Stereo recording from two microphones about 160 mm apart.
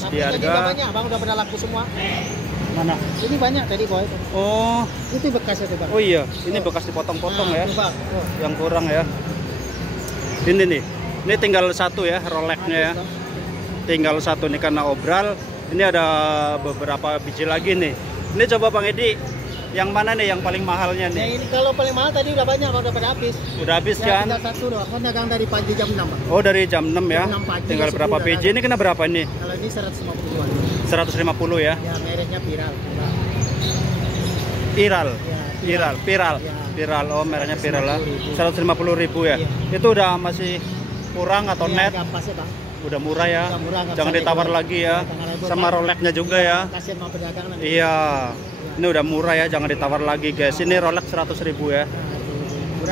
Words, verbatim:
Di harga banyak, Bang, udah pada laku semua. Mana? Ini banyak tadi, Boy. Oh, itu bekasnya tuh, Bang. Oh iya, ini oh. bekas dipotong-potong nah, ya. Itu, Bang. Oh. Yang kurang ya. Ini nih. Ini tinggal satu ya, Rolexnya ya. Tinggal satu nih karena obral. Ini ada beberapa biji lagi nih. Ini coba Bang Edi, yang mana nih yang paling mahalnya nih? Ya, ini kalau paling mahal tadi udah banyak, udah pada habis. Udah habis ya, kan? Tinggal satu doang, kan dagang dari pagi jam enam. Bang. Oh, dari jam enam ya. Jam enam pagi, tinggal berapa biji? Ini kena berapa ini? Kalau ini seratus lima puluh. seratus lima puluh ya. Ya, mereknya Piral. Piral. Ya, Piral, Piral. Ya. Piral. Oh, mereknya Piral lah. seratus lima puluh ribu ya. Ya. Itu udah masih kurang atau ya, net? Pas ya, Bang. Udah murah ya. Udah murah, jangan ditawar lagi ya. ya sama Rolexnya juga ya. Kasihan mau pedagang nanti. Iya. Ini udah murah ya, jangan ditawar lagi guys. Ini Rolex seratus ribu ya.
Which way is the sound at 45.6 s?
25° left (ahead or behind).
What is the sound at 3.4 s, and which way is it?
Speech, 35° right (ahead or behind).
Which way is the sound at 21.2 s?
40° right (ahead or behind).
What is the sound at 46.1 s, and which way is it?
Speech, 10° left (ahead or behind).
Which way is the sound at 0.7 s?
35° right (ahead or behind).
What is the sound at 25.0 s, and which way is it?
Speech, 55° right (ahead or behind).